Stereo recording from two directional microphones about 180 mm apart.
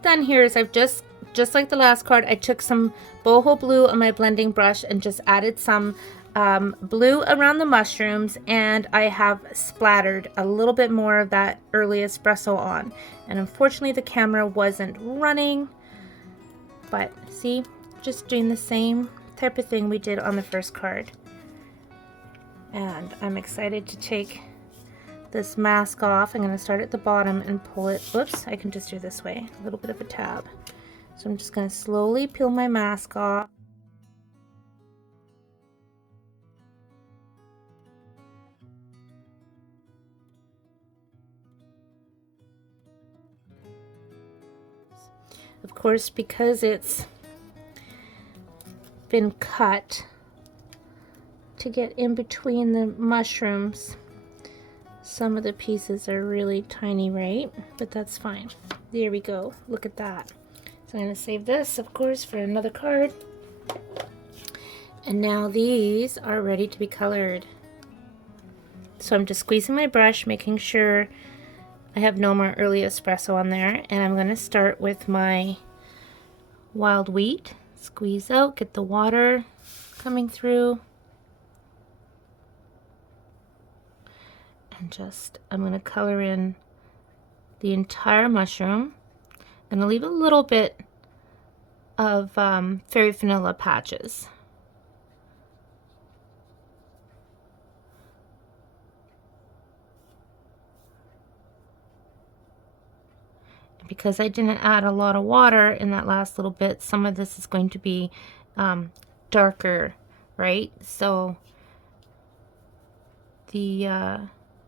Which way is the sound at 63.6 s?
45° right (ahead or behind).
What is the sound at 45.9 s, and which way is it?
Speech, 35° right (ahead or behind).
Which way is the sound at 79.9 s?
25° right (ahead or behind).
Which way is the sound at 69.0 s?
45° right (ahead or behind).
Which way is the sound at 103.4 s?
35° right (ahead or behind).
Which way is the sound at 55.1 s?
25° right (ahead or behind).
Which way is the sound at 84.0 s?
30° right (ahead or behind).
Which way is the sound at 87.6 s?
30° right (ahead or behind).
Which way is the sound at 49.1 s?
30° right (ahead or behind).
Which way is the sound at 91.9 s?
35° right (ahead or behind).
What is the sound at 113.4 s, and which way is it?
Speech, 40° right (ahead or behind).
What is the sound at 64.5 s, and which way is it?
Speech, 25° right (ahead or behind).